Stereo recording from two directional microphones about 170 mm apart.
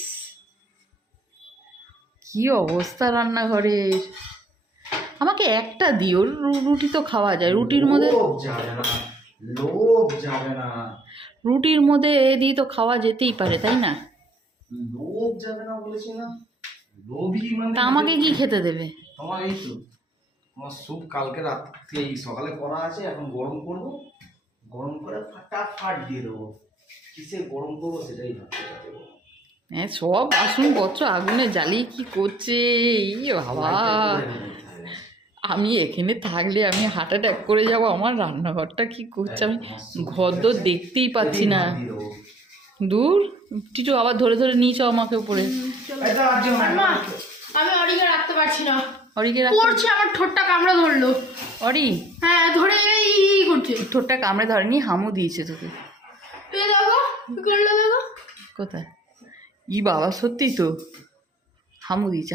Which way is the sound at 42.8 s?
35° right (ahead or behind).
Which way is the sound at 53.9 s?
20° right (ahead or behind).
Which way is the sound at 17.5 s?
35° right (ahead or behind).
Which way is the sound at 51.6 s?
20° right (ahead or behind).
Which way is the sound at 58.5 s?
30° right (ahead or behind).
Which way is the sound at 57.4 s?
45° left (ahead or behind).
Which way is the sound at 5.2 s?
25° right (ahead or behind).